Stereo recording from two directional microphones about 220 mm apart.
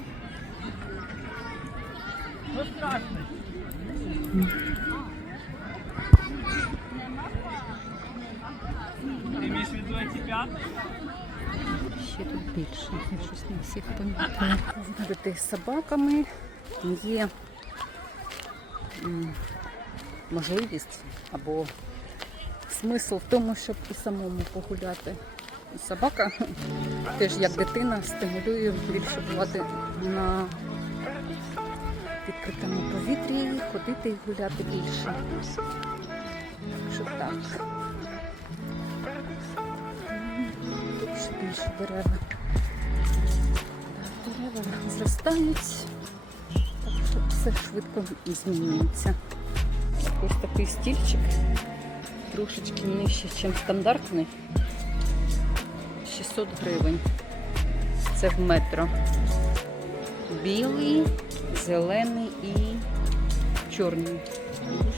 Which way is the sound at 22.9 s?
10° right (ahead or behind).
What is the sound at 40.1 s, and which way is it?
Music, centre (ahead or behind).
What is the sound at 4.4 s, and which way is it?
Run, 15° left (ahead or behind).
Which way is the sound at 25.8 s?
15° right (ahead or behind).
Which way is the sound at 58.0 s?
Centre (ahead or behind).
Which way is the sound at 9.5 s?
Centre (ahead or behind).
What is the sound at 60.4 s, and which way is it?
Speech, centre (ahead or behind).